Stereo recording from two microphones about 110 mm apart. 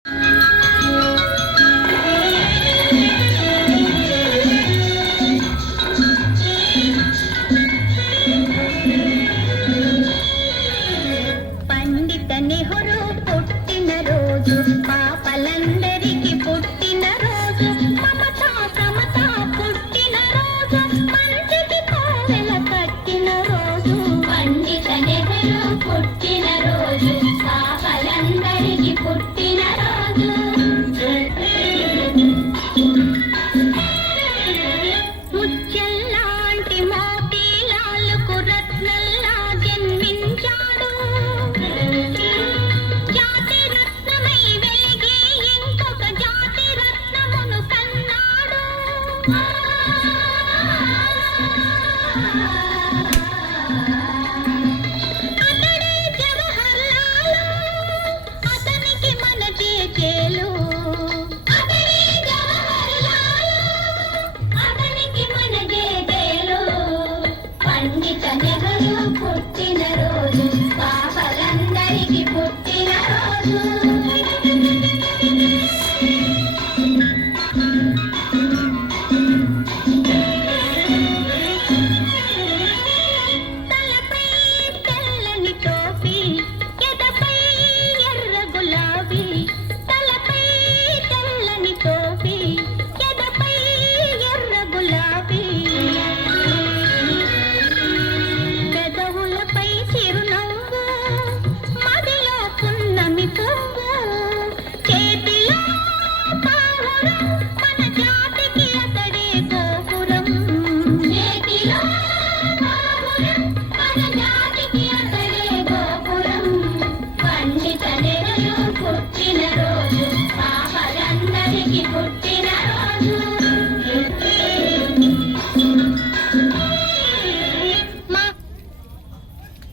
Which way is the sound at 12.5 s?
50° left (ahead or behind).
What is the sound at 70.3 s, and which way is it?
Music, 45° left (ahead or behind).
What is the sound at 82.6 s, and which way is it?
Music, 50° left (ahead or behind).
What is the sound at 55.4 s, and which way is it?
Music, 60° left (ahead or behind).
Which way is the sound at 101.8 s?
50° left (ahead or behind).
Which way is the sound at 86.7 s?
50° left (ahead or behind).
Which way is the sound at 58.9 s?
55° left (ahead or behind).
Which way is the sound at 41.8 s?
50° left (ahead or behind).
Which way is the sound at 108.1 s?
50° left (ahead or behind).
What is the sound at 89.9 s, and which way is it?
Music, 50° left (ahead or behind).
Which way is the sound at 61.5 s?
55° left (ahead or behind).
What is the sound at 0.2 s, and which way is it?
Music, 35° left (ahead or behind).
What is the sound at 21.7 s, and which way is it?
Music, 45° left (ahead or behind).